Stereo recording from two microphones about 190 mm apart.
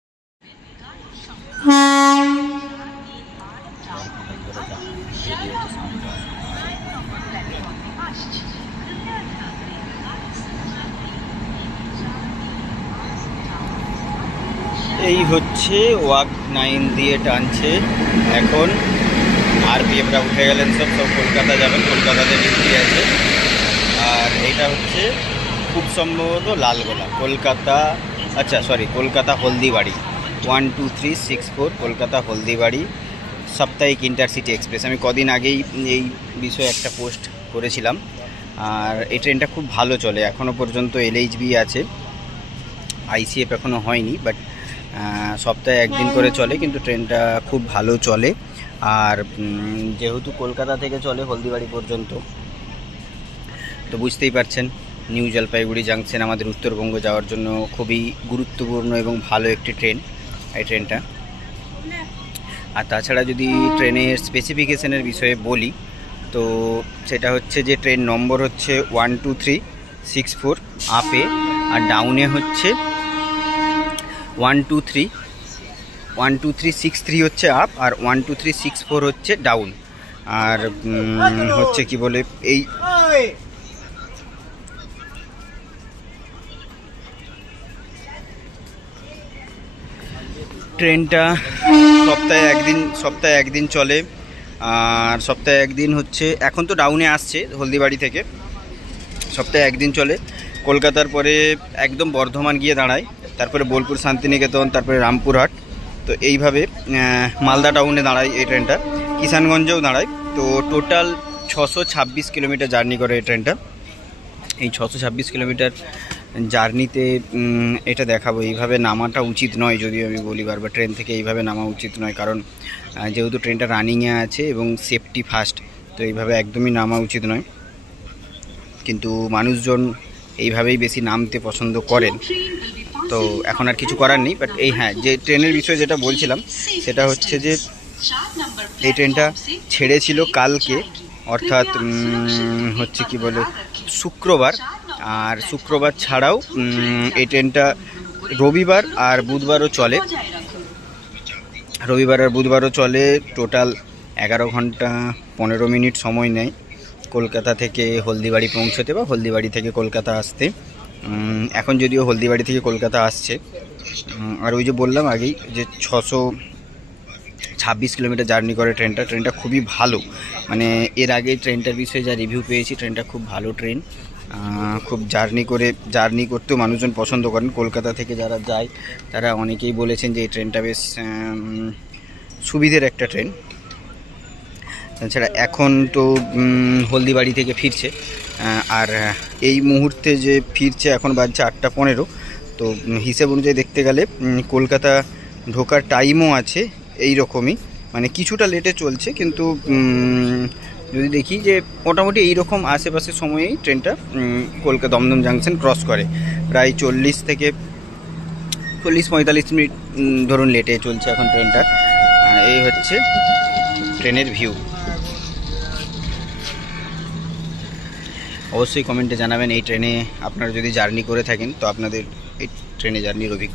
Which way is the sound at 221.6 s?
10° right (ahead or behind).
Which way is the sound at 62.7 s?
Centre (ahead or behind).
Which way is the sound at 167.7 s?
15° right (ahead or behind).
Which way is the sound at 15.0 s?
10° right (ahead or behind).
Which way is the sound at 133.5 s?
10° right (ahead or behind).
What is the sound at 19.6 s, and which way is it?
Speech, centre (ahead or behind).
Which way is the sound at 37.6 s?
Centre (ahead or behind).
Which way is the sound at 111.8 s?
Centre (ahead or behind).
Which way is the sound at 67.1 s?
10° right (ahead or behind).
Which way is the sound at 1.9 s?
Centre (ahead or behind).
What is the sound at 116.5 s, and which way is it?
Speech, 10° right (ahead or behind).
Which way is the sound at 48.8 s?
15° left (ahead or behind).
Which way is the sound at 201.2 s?
10° right (ahead or behind).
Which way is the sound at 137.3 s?
Centre (ahead or behind).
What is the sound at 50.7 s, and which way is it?
Speech, 20° right (ahead or behind).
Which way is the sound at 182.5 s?
Centre (ahead or behind).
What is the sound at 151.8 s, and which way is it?
Speech, 5° right (ahead or behind).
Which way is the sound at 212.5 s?
Centre (ahead or behind).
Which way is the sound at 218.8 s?
5° left (ahead or behind).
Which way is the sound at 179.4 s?
25° right (ahead or behind).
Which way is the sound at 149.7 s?
Centre (ahead or behind).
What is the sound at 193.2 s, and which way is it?
Speech, centre (ahead or behind).